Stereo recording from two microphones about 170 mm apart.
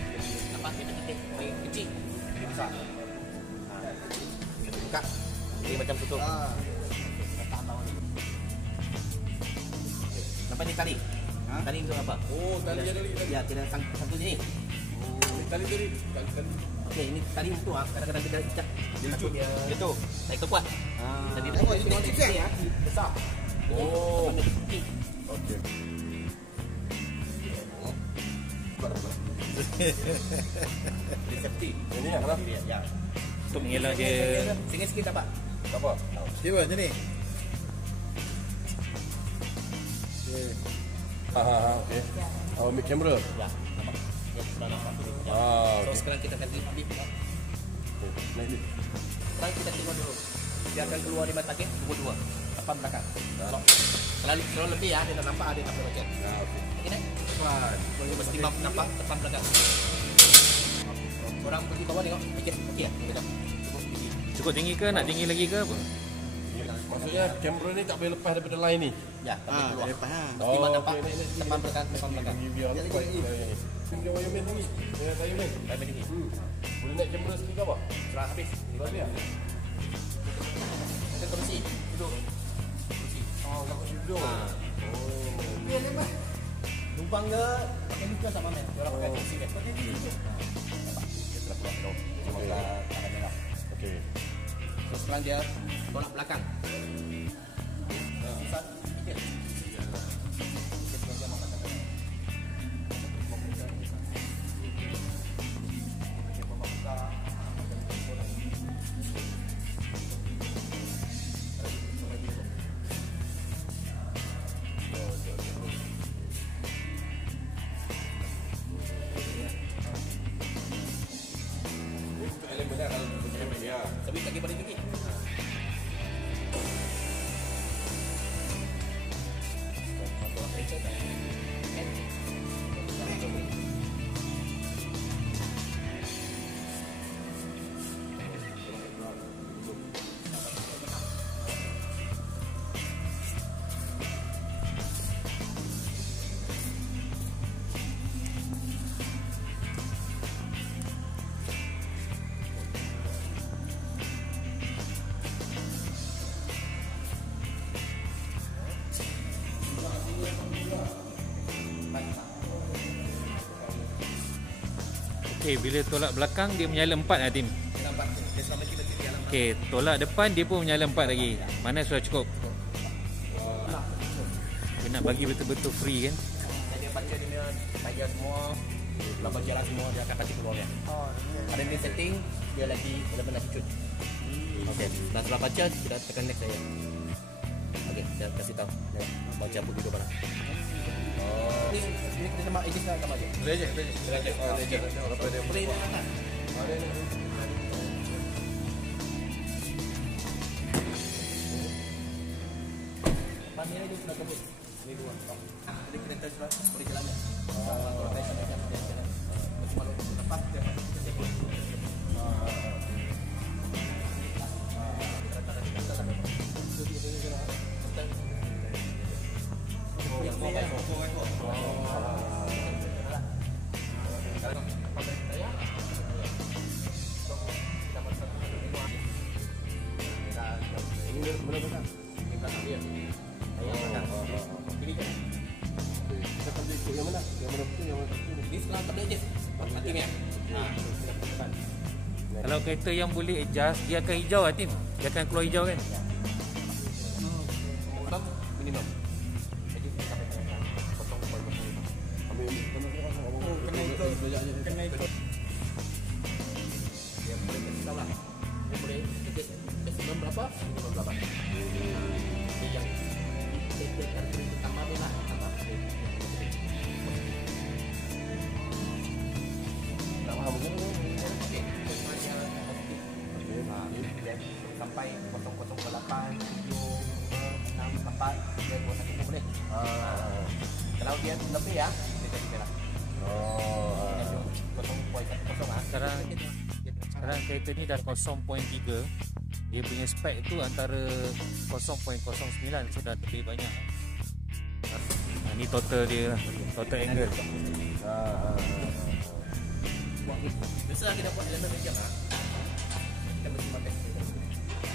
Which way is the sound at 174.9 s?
15° right (ahead or behind).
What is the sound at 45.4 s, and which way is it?
Speech, 70° right (ahead or behind).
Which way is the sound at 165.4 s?
5° right (ahead or behind).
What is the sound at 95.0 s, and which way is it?
Speech, 30° right (ahead or behind).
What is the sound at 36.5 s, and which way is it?
Speech, 60° left (ahead or behind).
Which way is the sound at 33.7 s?
Centre (ahead or behind).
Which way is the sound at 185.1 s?
55° left (ahead or behind).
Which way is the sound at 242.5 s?
Centre (ahead or behind).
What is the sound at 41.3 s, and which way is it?
Music, 65° right (ahead or behind).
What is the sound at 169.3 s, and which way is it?
Speech, centre (ahead or behind).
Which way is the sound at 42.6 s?
75° right (ahead or behind).